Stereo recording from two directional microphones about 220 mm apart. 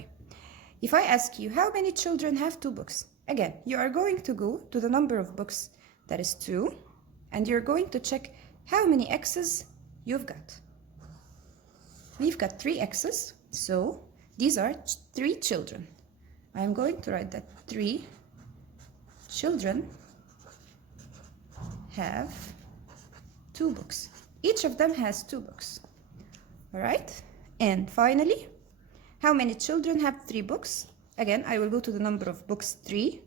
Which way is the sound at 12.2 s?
40° right (ahead or behind).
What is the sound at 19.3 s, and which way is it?
A woman's voice, 45° right (ahead or behind).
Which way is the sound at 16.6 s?
45° right (ahead or behind).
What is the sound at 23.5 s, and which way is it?
A woman's voice, 45° right (ahead or behind).